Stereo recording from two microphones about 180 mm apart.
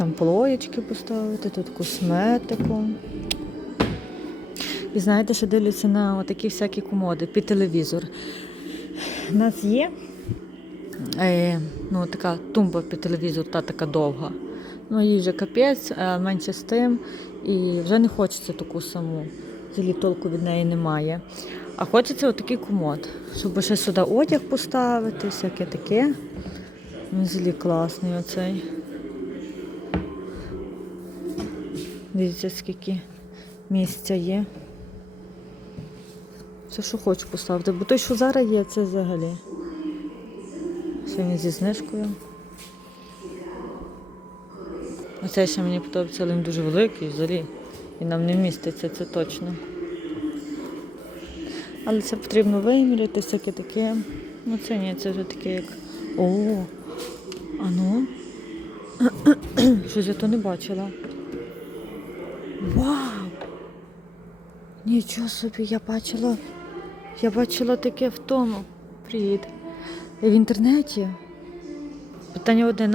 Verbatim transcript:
Там плоєчки поставити, тут косметику. І знаєте, що дивлюся на такі всякі комоди під телевізор. У нас є е, ну, така тумба під телевізор, та така довга. Ну, їй вже капець, а менше з тим. І вже не хочеться таку саму. Взагалі толку від неї немає. А хочеться отакий комод, щоб ще сюди одяг поставити, всяке таке. Він взагалі класний оцей. Дивіться, скільки місця є. Це що хочу поставити, бо той, що зараз є, це взагалі. Ще він зі знижкою. Оцей ще мені подобається, але він дуже великий взагалі. І нам не вміститься, це точно. Але це потрібно виміряти, всяке таке. Ну це ні, це вже таке як... О, а ну. Щось я то не бачила. Вау! Нічого собі, я бачила, я бачила таке в тому. Привіт. В інтернеті. Питання одне.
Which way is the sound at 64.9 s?
15° left (ahead or behind).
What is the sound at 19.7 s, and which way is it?
A woman's voice, 45° left (ahead or behind).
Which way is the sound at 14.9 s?
25° left (ahead or behind).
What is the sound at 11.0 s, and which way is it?
A woman's voice, 15° left (ahead or behind).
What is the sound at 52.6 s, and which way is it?
Speech, 30° left (ahead or behind).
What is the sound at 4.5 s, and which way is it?
Speech, 15° left (ahead or behind).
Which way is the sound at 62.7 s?
15° left (ahead or behind).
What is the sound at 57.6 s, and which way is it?
Speech, 15° left (ahead or behind).